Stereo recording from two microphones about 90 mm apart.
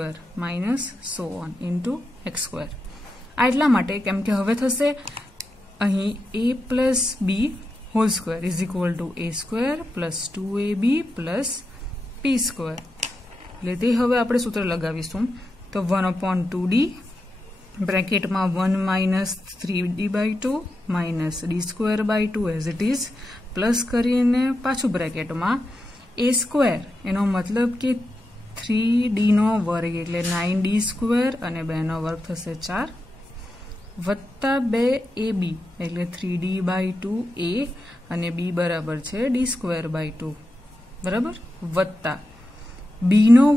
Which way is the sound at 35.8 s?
20° right (ahead or behind).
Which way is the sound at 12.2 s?
5° right (ahead or behind).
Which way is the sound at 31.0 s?
5° right (ahead or behind).